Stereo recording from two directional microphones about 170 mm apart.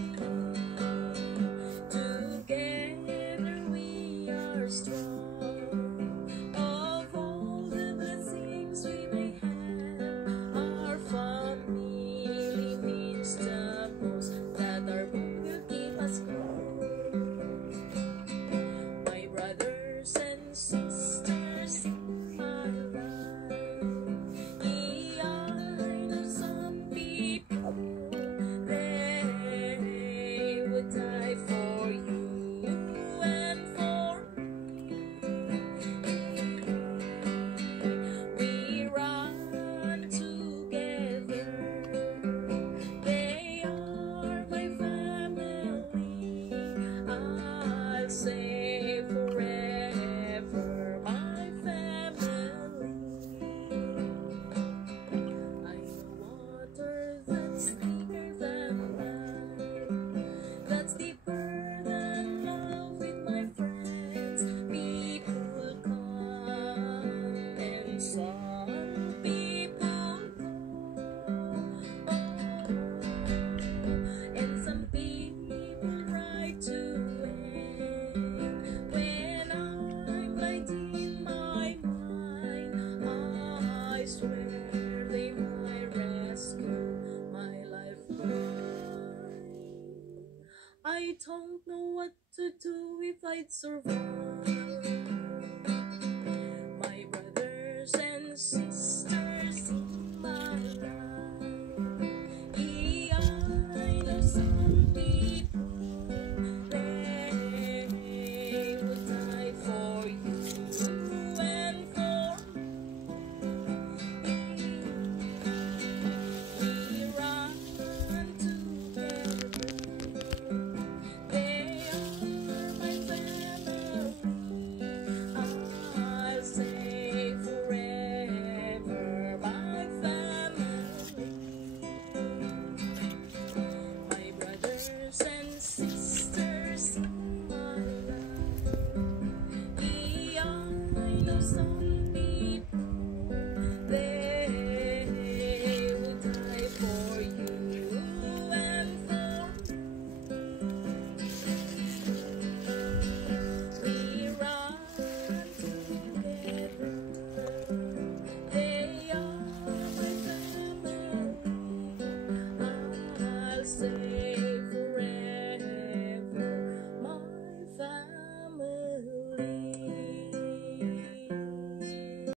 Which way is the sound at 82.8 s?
35° right (ahead or behind).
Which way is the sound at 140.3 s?
35° right (ahead or behind).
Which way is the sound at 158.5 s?
35° right (ahead or behind).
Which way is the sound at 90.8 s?
40° right (ahead or behind).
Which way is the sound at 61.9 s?
35° right (ahead or behind).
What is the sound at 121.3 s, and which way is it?
Music, 35° right (ahead or behind).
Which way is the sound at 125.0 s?
35° right (ahead or behind).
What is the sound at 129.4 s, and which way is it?
Music, 35° right (ahead or behind).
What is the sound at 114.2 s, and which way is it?
Music, 40° right (ahead or behind).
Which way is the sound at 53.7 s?
40° right (ahead or behind).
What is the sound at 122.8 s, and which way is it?
Music, 35° right (ahead or behind).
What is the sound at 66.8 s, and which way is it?
Music, 35° right (ahead or behind).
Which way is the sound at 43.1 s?
40° right (ahead or behind).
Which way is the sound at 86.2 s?
40° right (ahead or behind).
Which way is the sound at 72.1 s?
35° right (ahead or behind).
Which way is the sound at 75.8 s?
35° right (ahead or behind).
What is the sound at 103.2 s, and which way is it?
Music, 30° right (ahead or behind).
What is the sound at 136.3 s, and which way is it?
Music, 35° right (ahead or behind).